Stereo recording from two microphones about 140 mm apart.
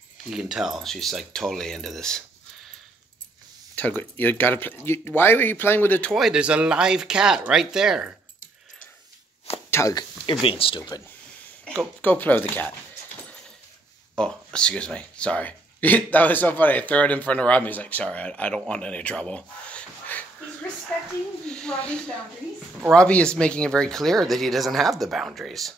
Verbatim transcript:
You can tell she's like totally into this. You gotta play. You, why are you playing with a toy? There's a live cat right there. Tug, you're being stupid. Go, go play with the cat. Oh, excuse me. Sorry. That was so funny. I threw it in front of Robbie. He's like, sorry, I, I don't want any trouble. He's respecting Robbie's boundaries. Robbie is making it very clear that he doesn't have the boundaries.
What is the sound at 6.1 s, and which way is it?
Speech, 5° right (ahead or behind).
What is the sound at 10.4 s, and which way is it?
Speech, 40° left (ahead or behind).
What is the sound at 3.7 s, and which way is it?
Speech, 15° left (ahead or behind).